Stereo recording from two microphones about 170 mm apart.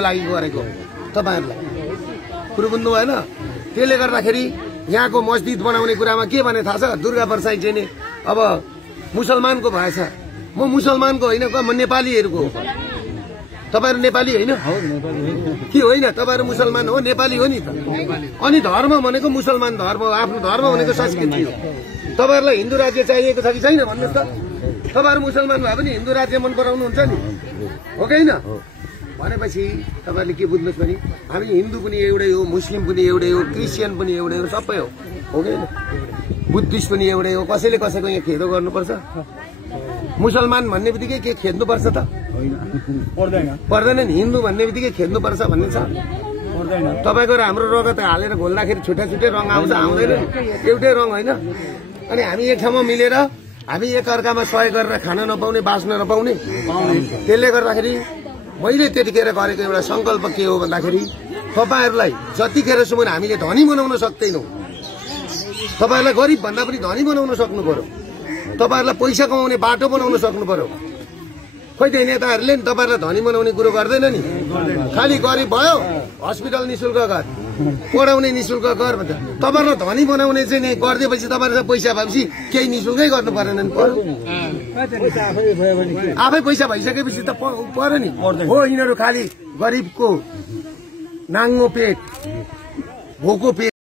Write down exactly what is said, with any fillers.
लागि गरेको तपाईहरुलाई कुरो बुझ्नु भएन त्यसले गर्दाखेरि यहाँको मस्जिद बनाउने कुरामा के भने थाहा छ दुर्गा परसाई चाहिँ नि अब मुसलमानको भएछ म मुसलमानको होइन म नेपालीहरुको तपाईहरु नेपाली होइन के होइन तपाईहरु मुसलमान हो नेपाली हो नि त अनि धर्म भनेको मुसलमान धर्म हो आफ्नो धर्म भनेको संस्कृति हो तपाईहरुलाई हिन्दू राज्य चाहिएको छ कि छैन भन्नुस् त तपाईहरु मुसलमान भए पनि हिन्दू राज्य मन पराउनु हुन्छ नि हो कि हैन भनेपछि तपाईहरुले के बुझ्नुस् भने हामी हिन्दू पनि एउटै हो मुस्लिम पनि एउटै हो क्रिश्चियन पनि एउटै हो सबै हो हो कि हैन बुद्धिस्ट पनि एउटै हो कसैले कसैको यहाँ खेदो गर्नुपर्छ मुसलमान भन्ने बित्तिकै के खेद्नु पर्छ त पर्दैन पर्दैन नि हिन्दू भन्ने बित्तिकै खेद्नु पर्छ भन्ने छ पर्दैन तपाईको र हाम्रो रगत हालेर घोल्दाखेरि छुट्टा छुट्टै रङ आउँछ आउँदैन एउटै रङ होइन अनि हामी एक ठाउँमा मिलेर हामी एक अर्कामा सहयोग गरेर खान नपाउने बाँच्न नपाउने त्यसले गर्दाखेरि मैले त्यतिखेर गरेको एउटा संकल्प के हो भन्दाखेरि तपाईहरुलाई जतिखेरसम्म हामीले धनी बनाउन सक्दैनौं तपाईहरुलाई गरिब भन्दा पनि धनी बनाउन सक्नु पर्यो तपाईहरुलाई पैसा कमाउने बाटो बनाउन सक्नु पर्यो खोइ त नेताहरुले नि तपाईहरुलाई धनी बनाउने कुरो गर्दैन नि खाली गरिब भयो हस्पिटल निशुल्क गर पढाउने निशुल्क गर भन्छ तपाईहरुलाई धनी बनाउने चाहिँ नि गर्दैपछि तपाईहरुलाई पैसा भएपछि केही निशुल्कै गर्नु परेन नि पर्यो आफै पैसा भइसकेपछि त पर्यो नि हो यिनीहरु खाली गरिबको नाङ्गो पेट भोको पेट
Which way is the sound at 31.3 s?
80° right.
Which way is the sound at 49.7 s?
55° left (ahead or behind).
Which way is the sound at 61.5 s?
5° right (ahead or behind).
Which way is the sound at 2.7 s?
10° left (ahead or behind).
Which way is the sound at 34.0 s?
10° right (ahead or behind).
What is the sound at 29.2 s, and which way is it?
A man's voice, 85° right.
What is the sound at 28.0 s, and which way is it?
Speech, 65° right (ahead or behind).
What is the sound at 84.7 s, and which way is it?
Speech, 60° left (ahead or behind).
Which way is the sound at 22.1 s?
Centre (ahead or behind).